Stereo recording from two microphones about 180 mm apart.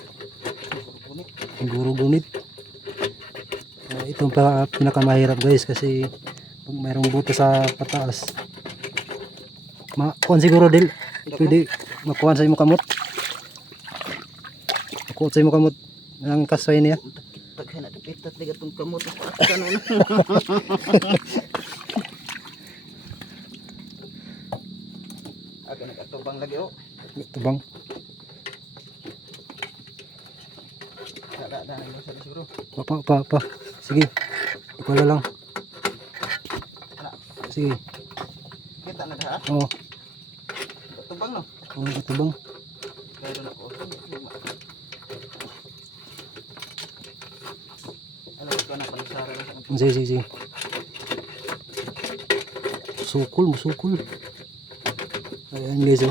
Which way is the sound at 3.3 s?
50° left (ahead or behind).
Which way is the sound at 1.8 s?
Centre (ahead or behind).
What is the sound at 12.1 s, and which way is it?
Speech, 10° left (ahead or behind).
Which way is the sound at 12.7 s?
75° right (ahead or behind).